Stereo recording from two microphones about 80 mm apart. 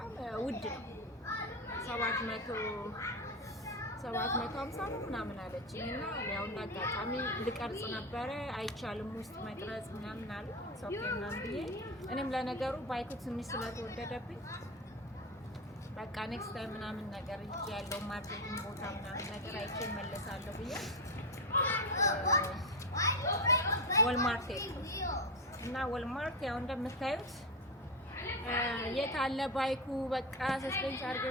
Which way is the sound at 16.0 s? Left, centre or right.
Centre.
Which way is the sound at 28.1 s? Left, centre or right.
Left.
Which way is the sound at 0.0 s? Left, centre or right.
Centre.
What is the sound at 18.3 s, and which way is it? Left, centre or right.
Speech, left.